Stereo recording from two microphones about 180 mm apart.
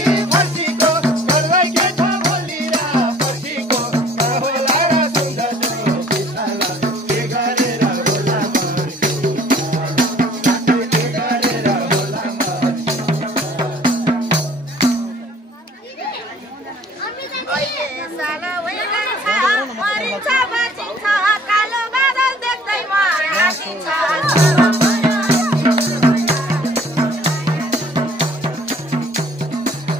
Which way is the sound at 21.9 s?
5° right (ahead or behind).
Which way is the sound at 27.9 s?
30° right (ahead or behind).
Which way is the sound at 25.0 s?
15° right (ahead or behind).